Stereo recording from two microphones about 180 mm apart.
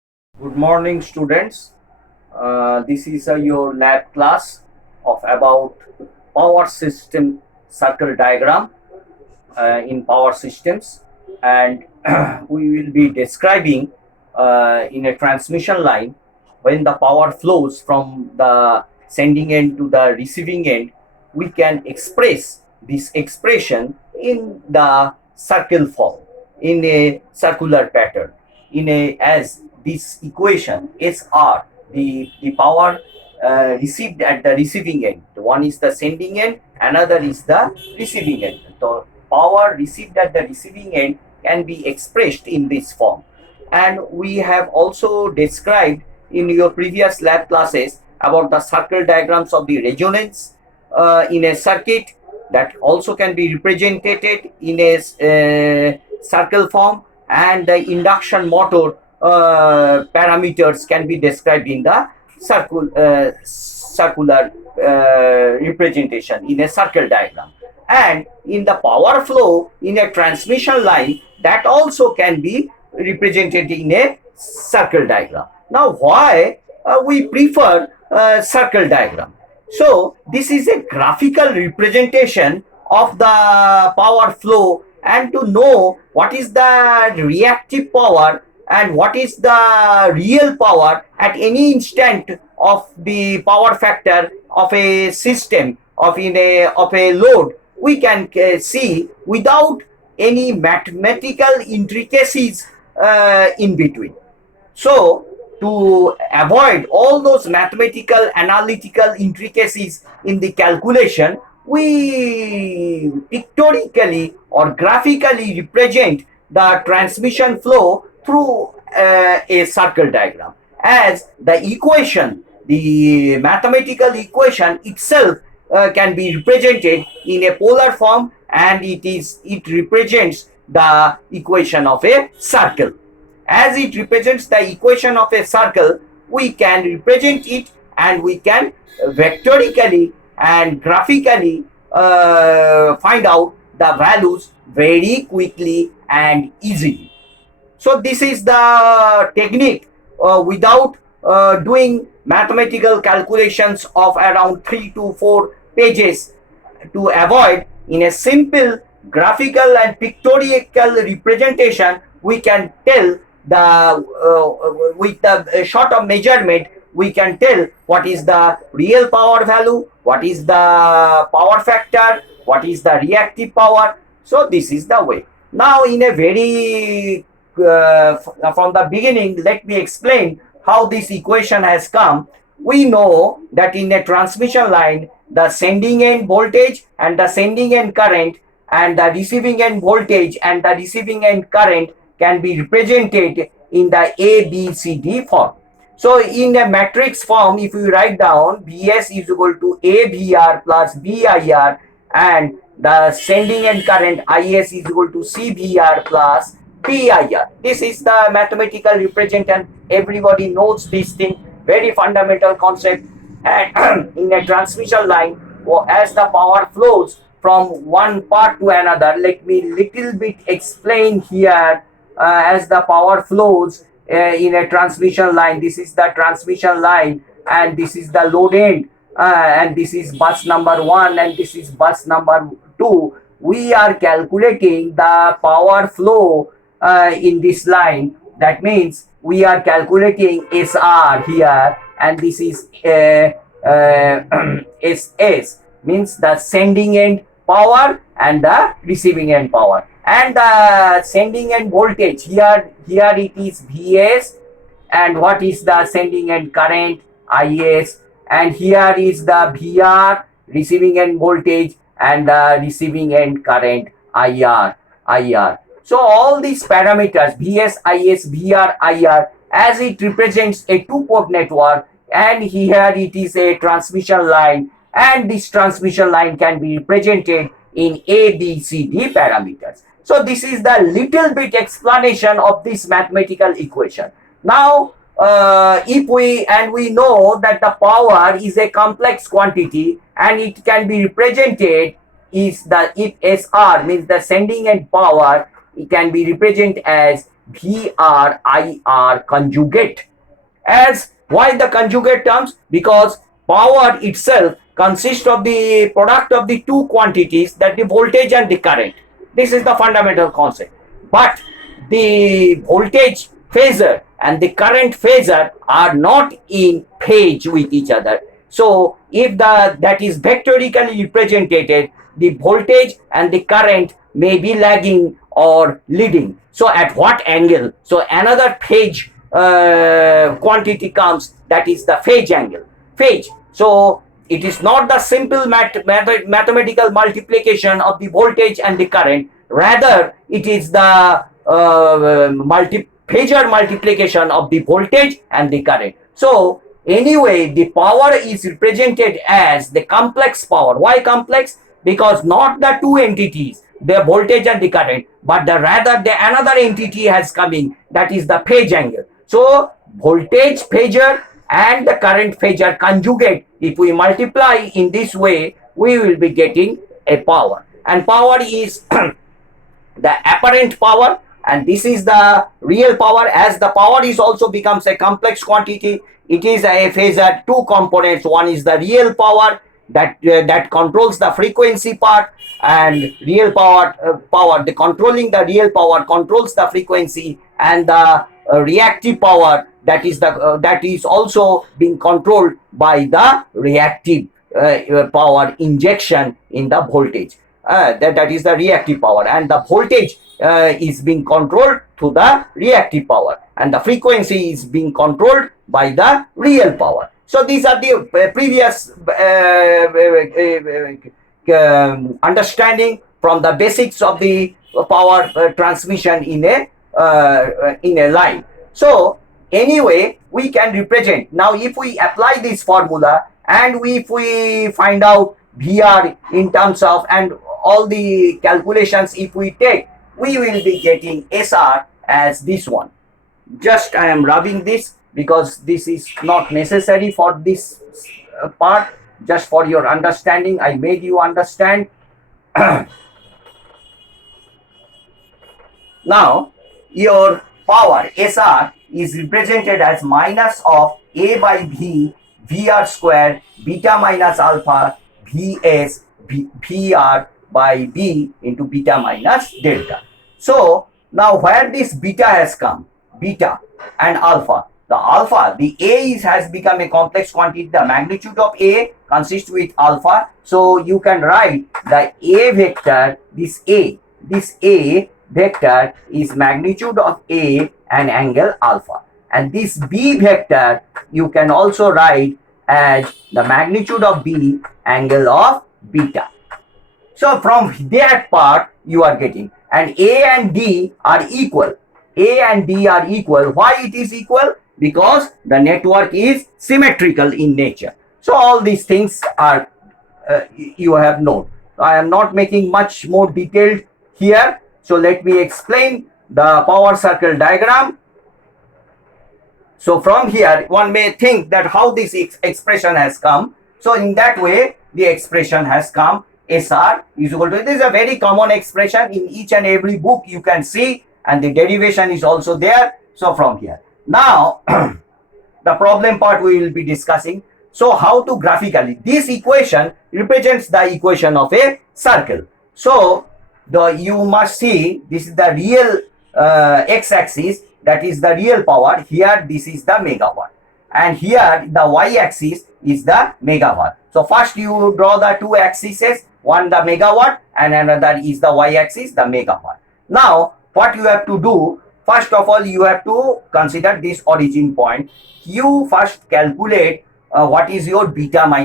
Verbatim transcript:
Good morning, students. Uh, this is uh, your lab class of about power system circle diagram uh, in power systems, and we will be describing uh, in a transmission line when the power flows from the sending end to the receiving end. We can express this expression in the circle form, in a circular pattern, in a as this equation S R, the the power uh, received at the receiving end. One is the sending end, another is the receiving end. So power received at the receiving end can be expressed in this form. And we have also described in your previous lab classes about the circle diagrams of the resonance uh, in a circuit that also can be represented in a uh, circle form, and the induction motor uh, parameters can be described in the circle, uh, circular uh, representation in a circle diagram. And in the power flow in a transmission line, that also can be represented in a circle diagram. Now, why uh, we prefer uh, circle diagram? So this is a graphical representation of the power flow, and to know what is the reactive power and what is the real power at any instant of the power factor of a system of in a of a load, we can uh, see without any mathematical intricacies uh, in between. So to avoid all those mathematical analytical intricacies in the calculation, we pictorially or graphically represent the transmission flow through uh, a circle diagram, as the equation, the mathematical equation itself uh, can be represented in a polar form, and it is it represents the equation of a circle. As it represents the equation of a circle, we can represent it, and we can vectorically and graphically uh, find out the values very quickly and easily. So this is the technique uh, without uh, doing mathematical calculations of around three to four pages, to avoid in a simple graphical and pictorial representation. We can tell the uh, with the short of measurement, we can tell what is the real power value, what is the power factor, what is the reactive power. So this is the way. Now, in a very uh, from the beginning, let me explain how this equation has come. We know that in a transmission line, the sending end voltage and the sending end current, and the receiving end voltage and the receiving end current can be represented in the A B C D form. So in a matrix form, if you write down V S is equal to A V R plus B I R, and the sending end current I S is equal to C V R plus P I R. This is the mathematical representation. Everybody knows this thing, very fundamental concept. And in a transmission line, as the power flows from one part to another, let me little bit explain here. Uh, as the power flows uh, in a transmission line, this is the transmission line, and this is the load end, uh, and this is bus number one, and this is bus number two. We are calculating the power flow uh, in this line. That means we are calculating S R here, and this is uh, uh, S S, means the sending end power and the receiving end power. And the sending end voltage, here here it is V S, and what is the sending end current I S, and here is the V R, receiving end voltage, and the receiving end current I R I R. So all these parameters V S, I S, V R, I R, as it represents a two port network, and here it is a transmission line, and this transmission line can be represented in A B C D parameters. So this is the little bit explanation of this mathematical equation. Now, uh, if we and we know that the power is a complex quantity, and it can be represented If the if S R means the sending end power, it can be represented as V R I R conjugate. As why the conjugate terms? Because power itself consists of the product of the two quantities, that the voltage and the current. This is the fundamental concept. But the voltage phasor and the current phasor are not in phase with each other. So if the that is vectorically represented, the voltage and the current may be lagging or leading. So at what angle? So another phase uh, quantity comes, that is the phase angle. Phase. So it is not the simple math math mathematical multiplication of the voltage and the current. Rather, it is the uh, multi phasor multiplication of the voltage and the current. So anyway, the power is represented as the complex power. Why complex? Because not the two entities, the voltage and the current, but the rather the another entity has coming, that is the phase angle. So voltage phasor and the current phasor conjugate, if we multiply in this way, we will be getting a power. And power is the apparent power, and this is the real power. As the power is also becomes a complex quantity, it is a phasor, two components. One is the real power that uh, that controls the frequency part, and real power uh, power the controlling the real power controls the frequency, and the uh, reactive power, that is the uh, that is also being controlled by the reactive uh, power injection in the voltage. Uh, that, that is the reactive power, and the voltage uh, is being controlled through the reactive power, and the frequency is being controlled by the real power. So these are the uh, previous uh, uh, uh, um, understanding from the basics of the power uh, transmission in a uh, in a line. So anyway, we can represent. Now if we apply this formula, and we, if we find out V R in terms of, and all the calculations if we take, we will be getting S R as this one. Just I am rubbing this because this is not necessary for this uh, part, just for your understanding. I made you understand. Now your power S R is represented as minus of A by V V R square beta minus alpha V S v, V R by B into beta minus delta. So now where this beta has come, beta and alpha, the alpha, the A is has become a complex quantity. The magnitude of A consists with alpha. So you can write the A vector, this A, this A vector is magnitude of A and angle alpha. And this B vector you can also write as the magnitude of B, angle of beta. So from that part you are getting, and A and D are equal. A and D are equal. Why it is equal? Because the network is symmetrical in nature. So all these things are uh, you have known. I am not making much more detailed here. So let me explain the power circle diagram. So from here one may think that how this ex expression has come. So in that way the expression has come. S R is equal to, this is a very common expression in each and every book you can see, and the derivation is also there. So from here now the problem part we will be discussing. So how to graphically, this equation represents the equation of a circle. So the you must see, this is the real uh, x-axis, that is the real power. Here this is the megawatt, and here the y-axis is the megawatt. So first you draw the two axes, one the megawatt and another is the y-axis, the megawatt. Now what you have to do, first of all you have to consider this origin point. You first calculate uh, what is your beta minus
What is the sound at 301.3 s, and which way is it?
Speech, 30° right (ahead or behind).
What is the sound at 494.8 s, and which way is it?
Speech, 55° right (ahead or behind).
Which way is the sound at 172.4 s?
40° right (ahead or behind).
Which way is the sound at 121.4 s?
40° right (ahead or behind).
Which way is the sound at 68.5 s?
45° right (ahead or behind).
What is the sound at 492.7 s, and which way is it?
Speech, 10° right (ahead or behind).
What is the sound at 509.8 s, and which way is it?
Speech, 10° right (ahead or behind).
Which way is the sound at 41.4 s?
45° right (ahead or behind).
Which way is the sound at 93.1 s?
40° right (ahead or behind).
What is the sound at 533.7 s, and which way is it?
Speech, 40° right (ahead or behind).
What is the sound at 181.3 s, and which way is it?
A man's voice, 35° right (ahead or behind).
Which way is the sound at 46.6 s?
45° right (ahead or behind).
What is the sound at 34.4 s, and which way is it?
Speech, 45° right (ahead or behind).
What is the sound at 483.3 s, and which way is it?
Speech, 10° right (ahead or behind).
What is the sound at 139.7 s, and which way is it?
Speech, 40° right (ahead or behind).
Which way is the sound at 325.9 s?
35° right (ahead or behind).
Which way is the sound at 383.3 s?
35° right (ahead or behind).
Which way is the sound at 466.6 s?
35° right (ahead or behind).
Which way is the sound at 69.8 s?
45° right (ahead or behind).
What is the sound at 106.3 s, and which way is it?
Speech, 40° right (ahead or behind).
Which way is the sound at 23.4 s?
45° right (ahead or behind).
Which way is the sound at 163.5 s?
40° right (ahead or behind).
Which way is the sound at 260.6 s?
10° right (ahead or behind).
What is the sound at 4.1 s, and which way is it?
Speech, 45° right (ahead or behind).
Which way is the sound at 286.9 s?
15° right (ahead or behind).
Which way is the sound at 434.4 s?
35° right (ahead or behind).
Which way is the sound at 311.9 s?
35° right (ahead or behind).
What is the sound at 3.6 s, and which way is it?
Speech, 30° right (ahead or behind).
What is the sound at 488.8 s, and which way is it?
A man's voice, 25° right (ahead or behind).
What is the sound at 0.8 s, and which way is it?
Speech, 45° right (ahead or behind).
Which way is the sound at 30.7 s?
25° right (ahead or behind).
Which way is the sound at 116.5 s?
40° right (ahead or behind).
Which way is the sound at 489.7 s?
10° right (ahead or behind).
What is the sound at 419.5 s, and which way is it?
Speech, 30° right (ahead or behind).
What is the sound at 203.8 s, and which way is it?
A woman's voice, 30° right (ahead or behind).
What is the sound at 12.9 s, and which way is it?
Speech, 45° right (ahead or behind).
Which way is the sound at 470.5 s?
20° right (ahead or behind).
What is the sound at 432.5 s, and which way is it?
Speech, 35° right (ahead or behind).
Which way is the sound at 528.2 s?
35° right (ahead or behind).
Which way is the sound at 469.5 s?
30° right (ahead or behind).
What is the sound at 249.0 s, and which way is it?
Speech, 15° right (ahead or behind).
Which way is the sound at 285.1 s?
35° right (ahead or behind).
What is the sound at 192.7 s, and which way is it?
A woman's voice, 30° right (ahead or behind).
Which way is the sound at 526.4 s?
35° right (ahead or behind).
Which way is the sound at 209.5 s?
30° right (ahead or behind).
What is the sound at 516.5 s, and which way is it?
Speech, 20° right (ahead or behind).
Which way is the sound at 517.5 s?
35° right (ahead or behind).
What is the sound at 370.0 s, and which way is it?
Speech, 30° right (ahead or behind).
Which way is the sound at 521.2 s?
35° right (ahead or behind).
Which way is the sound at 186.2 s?
35° right (ahead or behind).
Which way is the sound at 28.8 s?
40° right (ahead or behind).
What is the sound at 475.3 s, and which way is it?
Speech, 10° right (ahead or behind).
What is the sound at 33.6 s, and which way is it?
Speech, 20° right (ahead or behind).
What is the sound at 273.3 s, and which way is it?
Speech, 25° right (ahead or behind).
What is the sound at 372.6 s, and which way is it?
Speech, 30° right (ahead or behind).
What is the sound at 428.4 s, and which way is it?
Speech, 25° right (ahead or behind).